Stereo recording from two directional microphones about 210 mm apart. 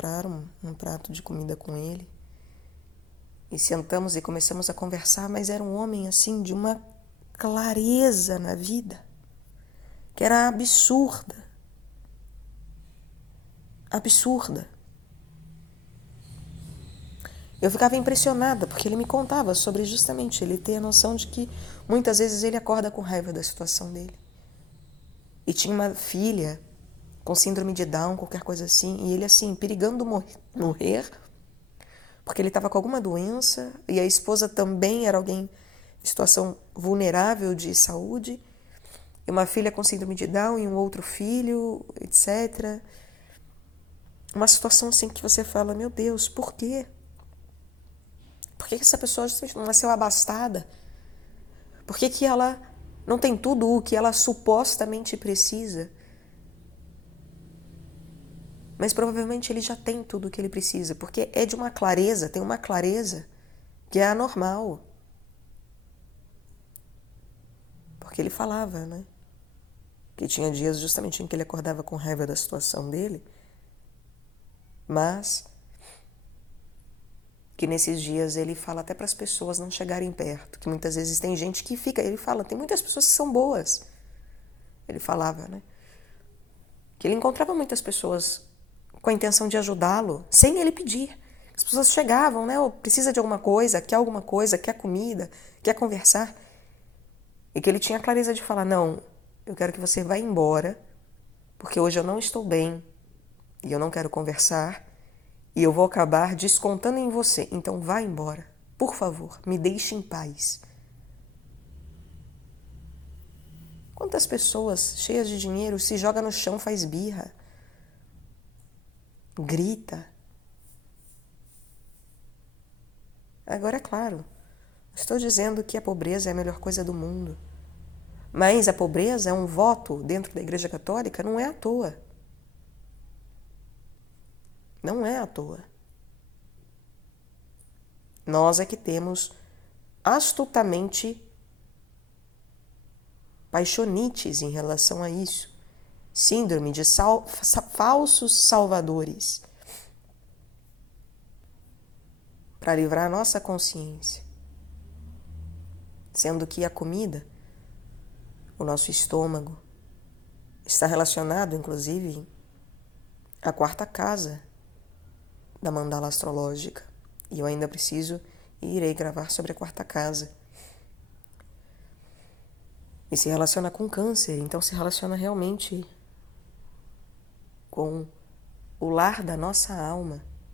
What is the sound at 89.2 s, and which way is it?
A woman's voice, centre (ahead or behind).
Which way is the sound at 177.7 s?
10° left (ahead or behind).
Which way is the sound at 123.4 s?
20° left (ahead or behind).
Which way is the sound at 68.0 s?
20° left (ahead or behind).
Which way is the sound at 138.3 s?
20° left (ahead or behind).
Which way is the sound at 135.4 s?
20° left (ahead or behind).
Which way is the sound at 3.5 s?
20° left (ahead or behind).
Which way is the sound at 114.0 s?
15° left (ahead or behind).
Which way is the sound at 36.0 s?
25° left (ahead or behind).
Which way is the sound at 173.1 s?
20° left (ahead or behind).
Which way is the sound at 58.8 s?
15° left (ahead or behind).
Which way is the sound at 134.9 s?
20° left (ahead or behind).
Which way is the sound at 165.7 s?
20° left (ahead or behind).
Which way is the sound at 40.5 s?
15° left (ahead or behind).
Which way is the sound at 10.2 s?
20° left (ahead or behind).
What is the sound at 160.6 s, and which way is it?
Speech, 25° left (ahead or behind).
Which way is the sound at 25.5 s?
15° left (ahead or behind).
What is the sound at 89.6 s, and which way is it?
A woman's voice, 15° left (ahead or behind).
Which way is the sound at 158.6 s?
20° left (ahead or behind).